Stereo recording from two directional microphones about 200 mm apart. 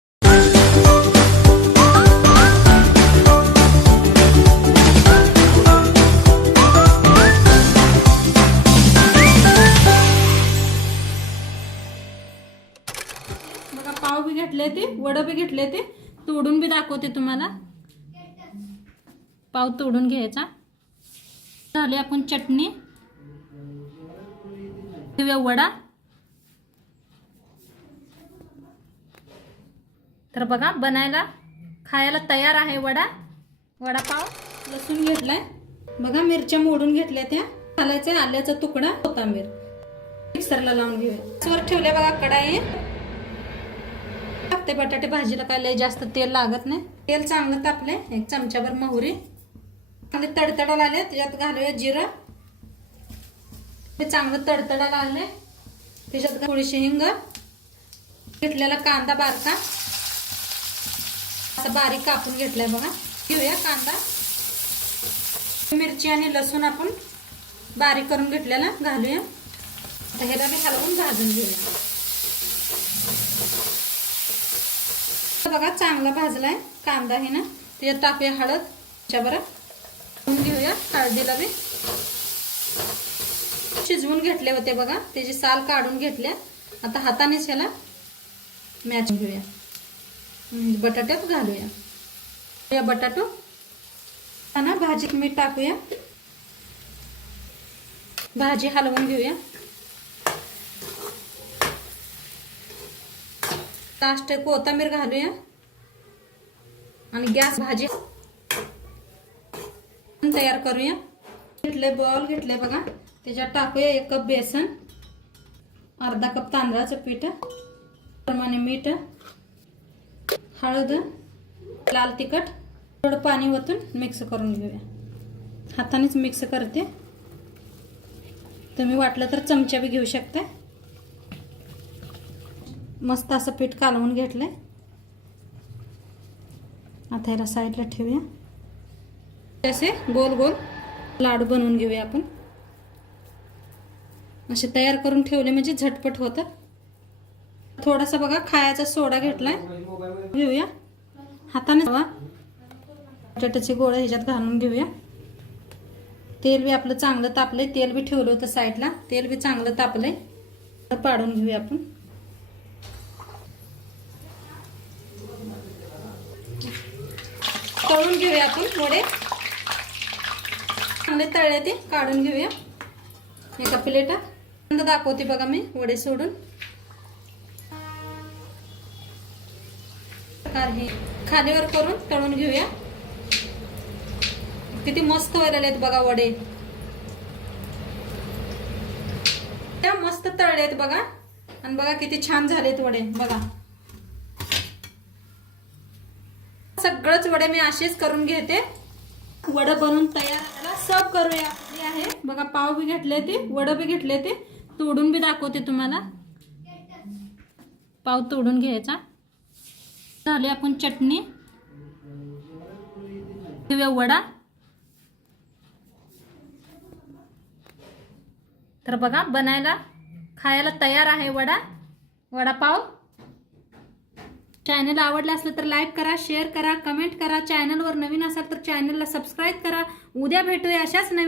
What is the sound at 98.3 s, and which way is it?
A woman's voice, 50° right (ahead or behind).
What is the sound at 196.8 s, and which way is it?
A woman's voice, 55° right (ahead or behind).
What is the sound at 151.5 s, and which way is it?
A woman's voice, 35° left (ahead or behind).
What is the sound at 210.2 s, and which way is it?
A woman's voice, 25° right (ahead or behind).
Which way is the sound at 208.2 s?
25° left (ahead or behind).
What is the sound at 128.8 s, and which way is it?
A woman's voice, 35° left (ahead or behind).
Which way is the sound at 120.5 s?
40° left (ahead or behind).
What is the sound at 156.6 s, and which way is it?
A woman's voice, 35° left (ahead or behind).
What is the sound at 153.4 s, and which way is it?
A woman's voice, 35° left (ahead or behind).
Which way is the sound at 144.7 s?
45° left (ahead or behind).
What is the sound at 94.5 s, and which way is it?
Speech, 40° right (ahead or behind).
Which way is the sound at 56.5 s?
50° right (ahead or behind).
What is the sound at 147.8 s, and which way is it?
A woman's voice, 35° left (ahead or behind).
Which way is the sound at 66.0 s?
60° right (ahead or behind).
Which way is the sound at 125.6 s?
35° left (ahead or behind).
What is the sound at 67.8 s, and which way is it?
A woman's voice, 55° right (ahead or behind).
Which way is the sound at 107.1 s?
55° right (ahead or behind).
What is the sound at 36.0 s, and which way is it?
Speech, 40° left (ahead or behind).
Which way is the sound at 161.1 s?
35° right (ahead or behind).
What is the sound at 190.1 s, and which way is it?
A woman's voice, 55° right (ahead or behind).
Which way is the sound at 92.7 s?
50° right (ahead or behind).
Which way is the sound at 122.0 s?
40° left (ahead or behind).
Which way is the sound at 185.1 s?
45° right (ahead or behind).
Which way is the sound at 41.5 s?
45° right (ahead or behind).